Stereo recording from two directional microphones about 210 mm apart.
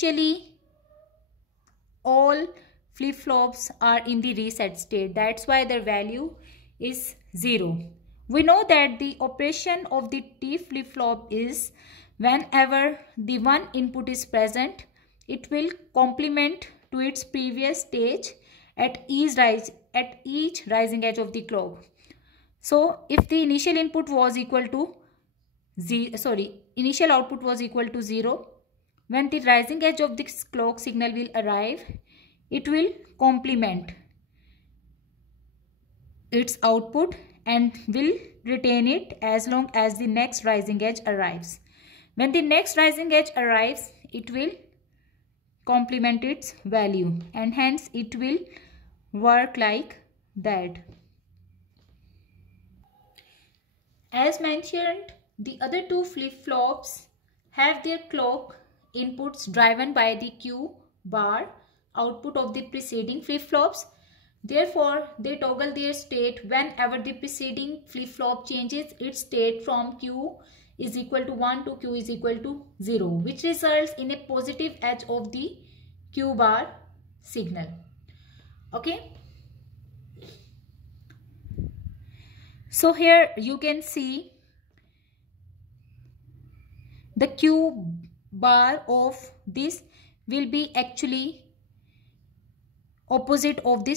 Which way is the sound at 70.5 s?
65° left (ahead or behind).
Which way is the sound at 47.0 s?
50° left (ahead or behind).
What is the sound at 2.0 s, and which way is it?
A woman's voice, 55° left (ahead or behind).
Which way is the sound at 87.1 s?
55° left (ahead or behind).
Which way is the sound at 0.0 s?
55° left (ahead or behind).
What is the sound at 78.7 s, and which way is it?
A woman's voice, 55° left (ahead or behind).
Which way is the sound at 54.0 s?
60° left (ahead or behind).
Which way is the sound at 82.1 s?
50° left (ahead or behind).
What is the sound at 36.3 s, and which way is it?
A woman's voice, 55° left (ahead or behind).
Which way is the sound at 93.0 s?
55° left (ahead or behind).